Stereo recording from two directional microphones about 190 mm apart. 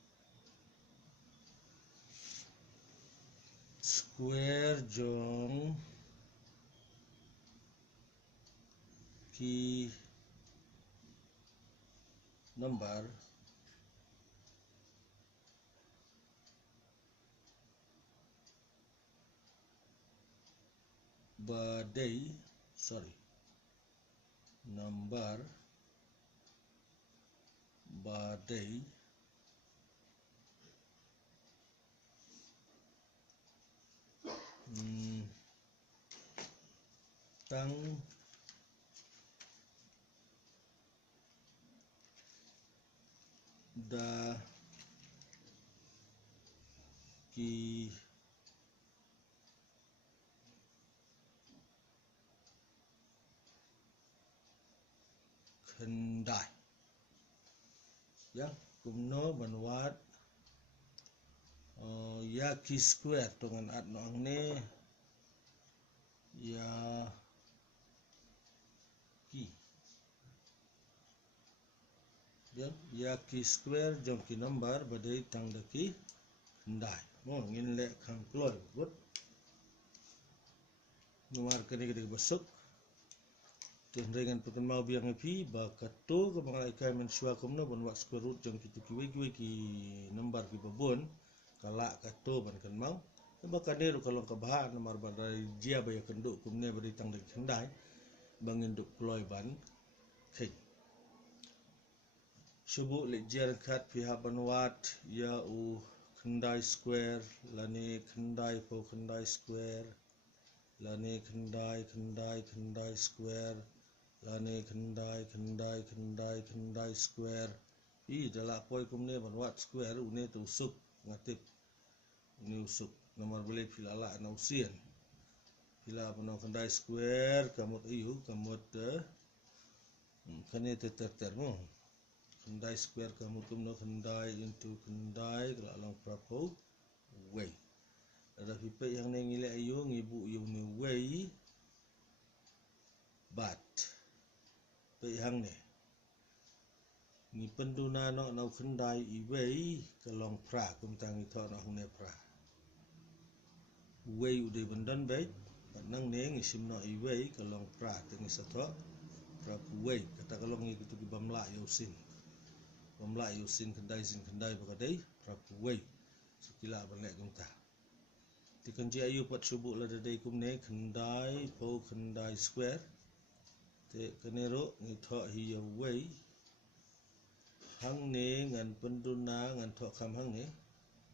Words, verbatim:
square Jong की number badai sorry number badai hmm, tang da ki kendai ya kumno banwat uh, ya ki square tungan at noang ne ya ki ya ya ki square jong ki number badai tang da ki kendai mo ngin le khang kloy gut nomor kene gede besuk dengan pekan mau biang pi bakato ke bangai kai mensua komno bon wax square root jong kitu ki wegi ki number ki babon kala kato ban kan mau bakane ru kalong ka bahan nomor badai jia baya kenduk kumne bari tang dak kendai bangin duk ploy ban khik subu le jia khat pi ha banwat ya u kendai square lani kendai po kendai square lani kendai kendai kendai square lani kendai kendai kendai kendai square i dala poi kumne banwat square une tu suk ngatip ni usuk nomor boleh pilala na usian pila pano kendai square kamut iu kamut kane te ter mo kendai square kamut kumno kendai into kendai kalau lang prapo way ada pipe yang nengile ayu ngibu yu ni way but pe hang ne ni penduna no nau kendai i way kalong pra kum tang i tho no hang ne pra way ude bandan bai nang ne ngi sim no i way kalong pra teng sa tho pra way kata kalong ngi kitu ki bamla yusin bamla yusin kendai sin kendai bakadai pra way sekila banlek kum ta tikan ji ayu pat subu la dadai kumne kendai po kendai square te kanero ngi tho hi ya way hang ne ngan penduna ngan tho kham hang ne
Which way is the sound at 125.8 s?
50° left (ahead or behind).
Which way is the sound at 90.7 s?
50° left (ahead or behind).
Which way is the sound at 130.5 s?
50° left (ahead or behind).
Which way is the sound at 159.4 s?
50° left (ahead or behind).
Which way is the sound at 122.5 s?
50° left (ahead or behind).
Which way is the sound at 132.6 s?
50° left (ahead or behind).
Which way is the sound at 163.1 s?
50° left (ahead or behind).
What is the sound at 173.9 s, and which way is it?
Speech, 50° left (ahead or behind).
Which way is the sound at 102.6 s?
50° left (ahead or behind).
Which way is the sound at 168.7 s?
50° left (ahead or behind).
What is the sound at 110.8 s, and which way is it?
Speech, 50° left (ahead or behind).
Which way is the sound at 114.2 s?
50° left (ahead or behind).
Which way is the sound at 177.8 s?
50° left (ahead or behind).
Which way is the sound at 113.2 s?
50° left (ahead or behind).